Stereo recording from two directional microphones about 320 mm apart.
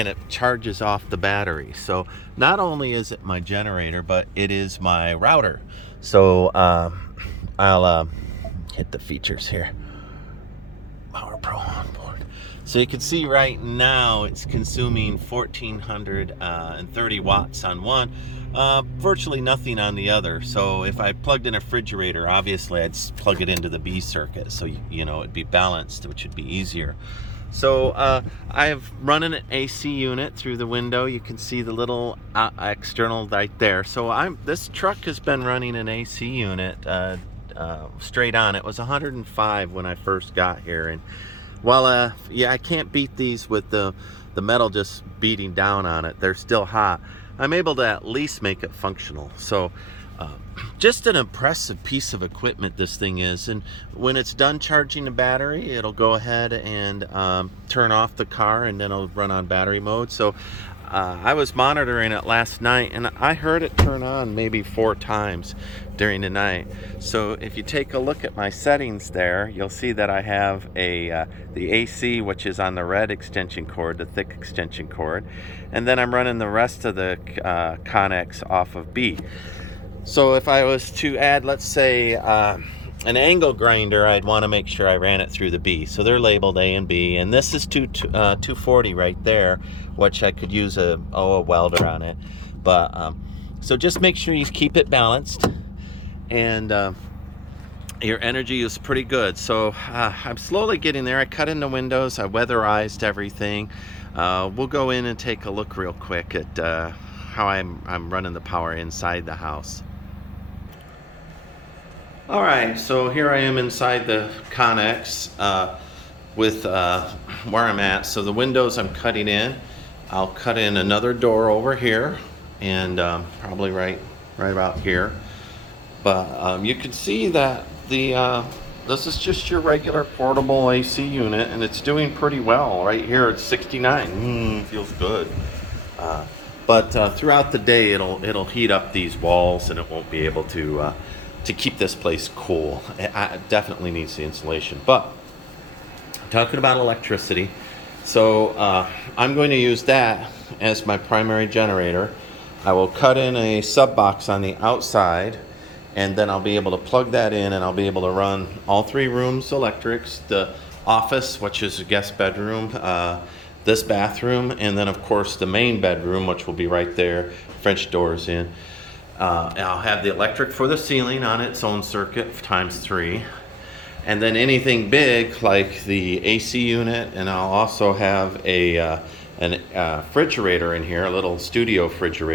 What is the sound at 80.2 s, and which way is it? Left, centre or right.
Speech, centre.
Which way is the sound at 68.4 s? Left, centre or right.
Centre.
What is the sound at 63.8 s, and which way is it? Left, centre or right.
Speech, centre.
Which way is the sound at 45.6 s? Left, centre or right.
Centre.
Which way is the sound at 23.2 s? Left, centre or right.
Right.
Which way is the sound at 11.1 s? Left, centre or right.
Centre.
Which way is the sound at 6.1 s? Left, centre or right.
Centre.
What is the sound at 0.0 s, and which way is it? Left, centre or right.
Speech, centre.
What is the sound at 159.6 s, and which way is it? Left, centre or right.
Speech, centre.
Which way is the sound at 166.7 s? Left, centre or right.
Centre.